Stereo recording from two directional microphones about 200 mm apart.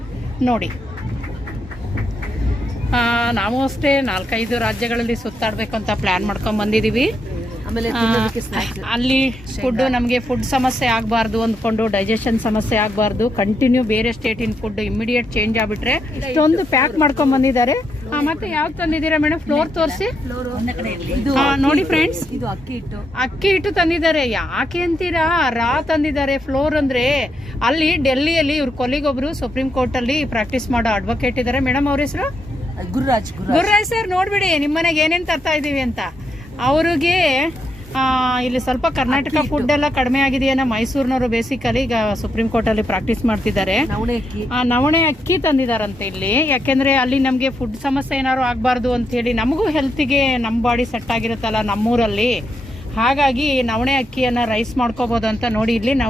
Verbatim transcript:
ನೋಡಿ. ನಾವು ಅಷ್ಟೇ ನಾಲ್ಕೈದು ರಾಜ್ಯಗಳಲ್ಲಿ ಸುತ್ತಾಡಬೇಕು ಅಂತ ಪ್ಲಾನ್ ಮಾಡ್ಕೊಂಡು ಬಂದಿದ್ದೀವಿ. ಅಲ್ಲಿ ಫುಡ್ ನಮಗೆ ಫುಡ್ ಸಮಸ್ಯೆ ಆಗಬಾರ್ದು ಅಂದ್ಕೊಂಡು, ಡೈಜೆಷನ್ ಸಮಸ್ಯೆ ಆಗಬಾರ್ದು, ಕಂಟಿನ್ಯೂ ಬೇರೆ ಸ್ಟೇಟಿನ ಫುಡ್ ಇಮಿಡಿಯೇಟ್ ಚೇಂಜ್ ಆಗ್ಬಿಟ್ರೆ ಇಷ್ಟೊಂದು ಪ್ಯಾಕ್ ಮಾಡ್ಕೊಂಡ್ ಬಂದಿದ್ದಾರೆ. ಮತ್ತೆ ಯಾವ್ದು ತಂದಿದ್ದೀರಾ ಮೇಡಮ್? ಫ್ಲೋರ್ ತೋರಿಸಿ. ನೋಡಿ ಫ್ರೆಂಡ್ಸ್, ಇದು ಅಕ್ಕಿ ಹಿಟ್ಟು ಅಕ್ಕಿ ಹಿಟ್ಟು ತಂದಿದ್ದಾರೆ. ಯಾಕೆ ಅಂತೀರಾ? ರಾ ತಂದಿದ್ದಾರೆ. ಫ್ಲೋರ್ ಅಂದ್ರೆ ಅಲ್ಲಿ ಡೆಲ್ಲಿಯಲ್ಲಿ ಇವ್ರ ಕೊಲಿಗೊಬ್ರು ಸುಪ್ರೀಂ ಕೋರ್ಟ್ ಅಲ್ಲಿ ಪ್ರಾಕ್ಟೀಸ್ ಮಾಡೋ ಅಡ್ವೊಕೇಟ್ ಇದಾರೆ. ಮೇಡಮ್ ಅವ್ರ ಹೆಸರು ಗುರುರಾಜ್. ಗುರುರಾಜ್ ಸರ್, ನೋಡ್ಬಿಡಿ ನಿಮ್ ಮನೆಗೆ ಏನೇನ್ ತರ್ತಾ ಇದೀವಿ ಅಂತ. ಅವ್ರಿಗೆ ಇಲ್ಲಿ ಸ್ವಲ್ಪ ಕರ್ನಾಟಕ ಫುಡ್ ಎಲ್ಲ ಕಡಿಮೆ ಆಗಿದೆಯನ್ನ ಮೈಸೂರಿನವರು ಬೇಸಿಕಲಿ ಈಗ ಸುಪ್ರೀಂ ಕೋರ್ಟ್ ಅಲ್ಲಿ ಪ್ರಾಕ್ಟೀಸ್ ಮಾಡ್ತಿದ್ದಾರೆ. ನವಣೆ ಅಕ್ಕಿ ತಂದಿದಾರಂತೆ ಇಲ್ಲಿ. ಯಾಕೆಂದ್ರೆ ಅಲ್ಲಿ ನಮ್ಗೆ ಫುಡ್ ಸಮಸ್ಯೆ ಏನಾದ್ರು ಆಗ್ಬಾರ್ದು ಅಂತ ಹೇಳಿ, ನಮಗೂ ಹೆಲ್ತ್ಗೆ ನಮ್ ಬಾಡಿ ಸೆಟ್ ಆಗಿರುತ್ತಲ್ಲ ನಮ್ಮೂರಲ್ಲಿ, ಹಾಗಾಗಿ ನವಣೆ ಅಕ್ಕಿಯನ್ನ ರೈಸ್ ಮಾಡ್ಕೋಬಹುದು ಅಂತ ನೋಡಿ ಇಲ್ಲಿ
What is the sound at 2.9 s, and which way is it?
Speech, 5° left (ahead or behind).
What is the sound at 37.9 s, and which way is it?
A woman's voice, centre (ahead or behind).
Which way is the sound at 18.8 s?
5° left (ahead or behind).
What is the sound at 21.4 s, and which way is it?
A woman's voice, centre (ahead or behind).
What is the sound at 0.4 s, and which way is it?
Speech, 5° left (ahead or behind).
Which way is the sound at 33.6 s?
5° left (ahead or behind).